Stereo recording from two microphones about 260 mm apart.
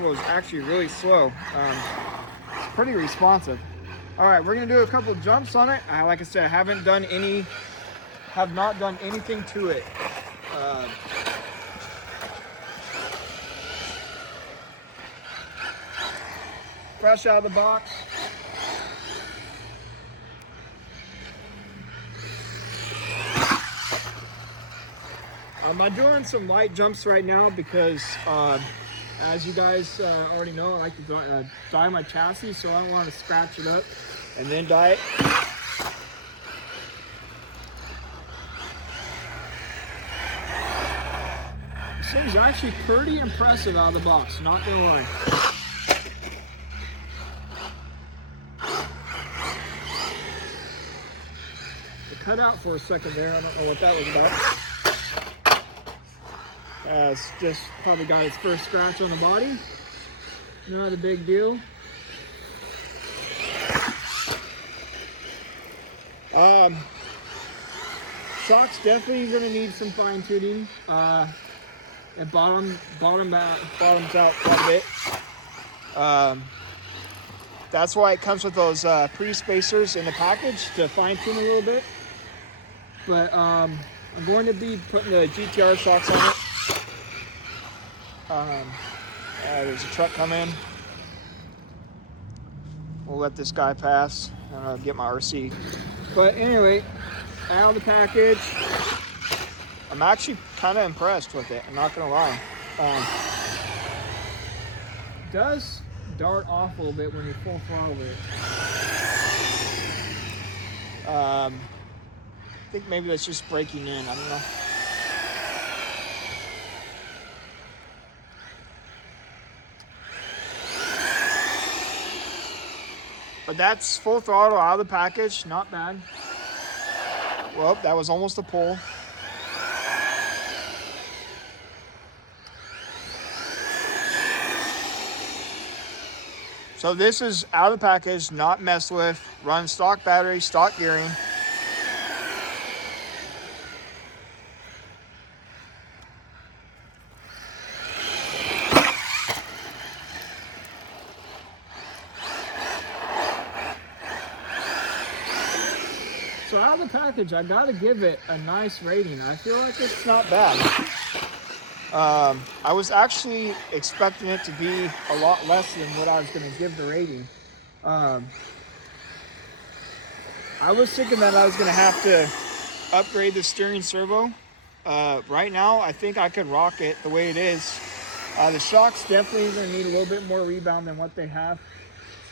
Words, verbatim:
It was actually really slow. Um, it's pretty responsive. All right, we're gonna do a couple jumps on it. Uh, like I said, I haven't done any, have not done anything to it. Uh, fresh out of the box. Um, I'm doing some light jumps right now because, uh, as you guys uh, already know, I like to dye, uh, dye my chassis, so I don't want to scratch it up and then dye it. This thing's actually pretty impressive out of the box, not gonna lie. It cut out for a second there, I don't know what that was about. Uh, it's just probably got its first scratch on the body. Not a big deal. Um, shock's definitely going to need some fine tuning. Uh, and bottom, bottom out, bottoms out quite a bit. Um, that's why it comes with those uh, pre-spacers in the package to fine tune a little bit. But um, I'm going to be putting the G T R shocks on it. Um, uh, there's a truck coming. We'll let this guy pass and I'll get my R C. But anyway, out of the package, I'm actually kind of impressed with it. I'm not gonna lie. Um, it does dart off a little bit when you full throttle it. Um, I think maybe that's just breaking in. I don't know. But that's full throttle out of the package, not bad. Well, that was almost a pull. So this is out of the package, not messed with. Run stock battery, stock gearing. So out of the package, I gotta give it a nice rating. I feel like it's not bad. Um, I was actually expecting it to be a lot less than what I was gonna give the rating. Um, I was thinking that I was gonna have to upgrade the steering servo. Uh, right now, I think I could rock it the way it is. Uh, the shocks definitely gonna need a little bit more rebound than what they have.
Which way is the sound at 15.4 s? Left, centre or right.
Centre.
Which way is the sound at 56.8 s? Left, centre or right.
Right.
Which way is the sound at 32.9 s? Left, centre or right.
Right.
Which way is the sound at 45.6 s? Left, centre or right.
Left.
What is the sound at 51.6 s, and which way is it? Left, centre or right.
Speech, right.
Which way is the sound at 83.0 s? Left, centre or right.
Right.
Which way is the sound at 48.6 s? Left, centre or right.
Centre.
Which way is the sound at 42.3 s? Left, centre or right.
Right.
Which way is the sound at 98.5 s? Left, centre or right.
Centre.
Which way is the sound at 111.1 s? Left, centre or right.
Right.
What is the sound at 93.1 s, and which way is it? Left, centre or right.
Speech, centre.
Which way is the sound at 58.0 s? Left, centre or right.
Right.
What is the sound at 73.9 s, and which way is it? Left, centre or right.
Speech, right.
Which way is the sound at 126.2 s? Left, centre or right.
Left.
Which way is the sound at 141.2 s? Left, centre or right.
Centre.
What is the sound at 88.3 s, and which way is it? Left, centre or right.
Speech, right.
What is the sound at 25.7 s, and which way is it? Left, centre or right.
Speech, right.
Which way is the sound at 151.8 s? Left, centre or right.
Centre.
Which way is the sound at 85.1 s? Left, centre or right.
Right.